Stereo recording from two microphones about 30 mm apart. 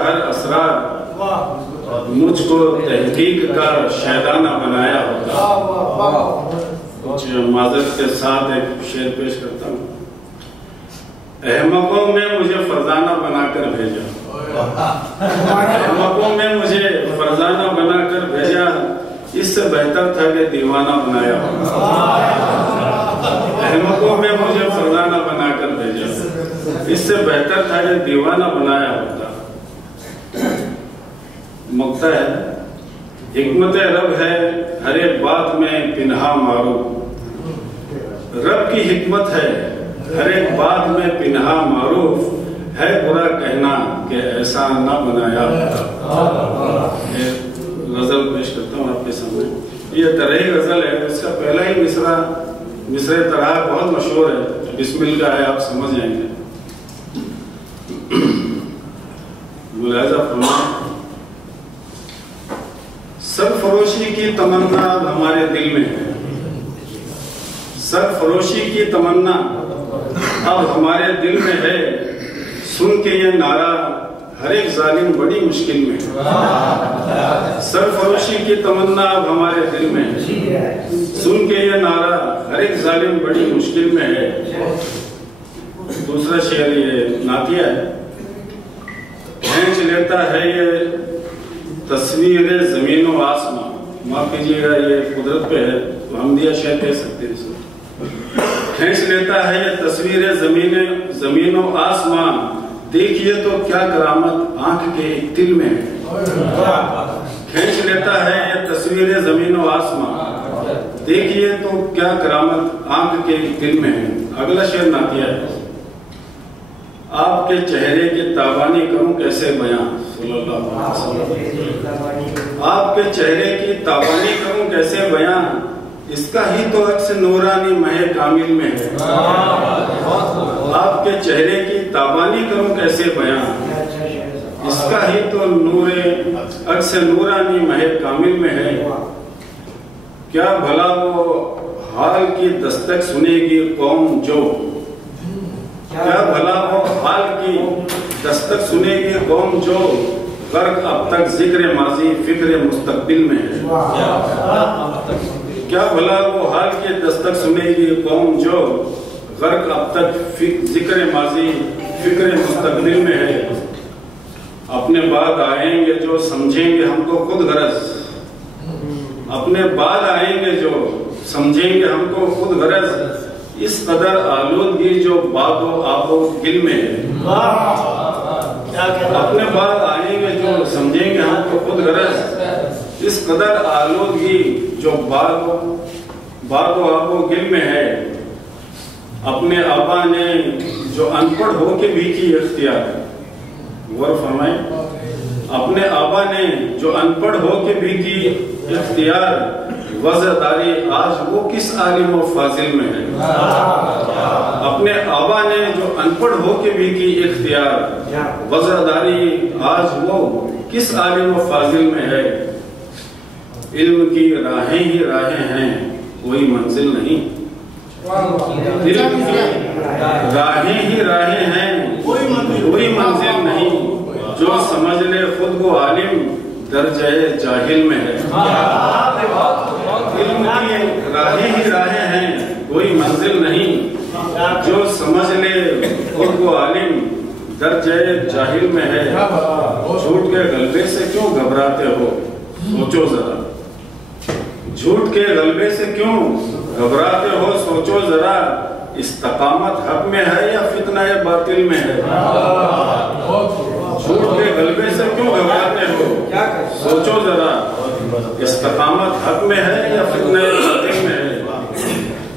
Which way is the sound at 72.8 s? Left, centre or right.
Right.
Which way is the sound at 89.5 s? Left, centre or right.
Right.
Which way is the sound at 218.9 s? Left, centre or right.
Centre.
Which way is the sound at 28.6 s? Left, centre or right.
Centre.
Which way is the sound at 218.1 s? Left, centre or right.
Left.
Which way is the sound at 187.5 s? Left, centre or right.
Centre.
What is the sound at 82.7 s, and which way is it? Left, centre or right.
Speech, centre.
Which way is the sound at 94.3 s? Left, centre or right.
Centre.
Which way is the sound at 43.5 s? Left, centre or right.
Centre.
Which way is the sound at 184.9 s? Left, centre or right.
Centre.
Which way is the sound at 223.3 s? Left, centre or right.
Centre.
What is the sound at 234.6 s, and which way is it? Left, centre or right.
Speech, centre.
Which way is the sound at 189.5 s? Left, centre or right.
Centre.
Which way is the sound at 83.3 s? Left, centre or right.
Centre.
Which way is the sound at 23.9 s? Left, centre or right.
Centre.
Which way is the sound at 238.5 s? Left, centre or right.
Centre.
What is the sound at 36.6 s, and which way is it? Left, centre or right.
A man's voice, centre.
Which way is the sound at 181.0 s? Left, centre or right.
Centre.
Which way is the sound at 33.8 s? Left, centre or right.
Centre.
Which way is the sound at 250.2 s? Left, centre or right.
Centre.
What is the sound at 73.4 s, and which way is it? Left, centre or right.
Speech, centre.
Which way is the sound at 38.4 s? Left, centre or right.
Centre.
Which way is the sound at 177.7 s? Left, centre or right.
Centre.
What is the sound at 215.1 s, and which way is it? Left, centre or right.
A man's voice, centre.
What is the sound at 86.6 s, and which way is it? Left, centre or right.
A man's voice, centre.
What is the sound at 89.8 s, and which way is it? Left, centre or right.
Speech, centre.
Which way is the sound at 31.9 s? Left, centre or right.
Centre.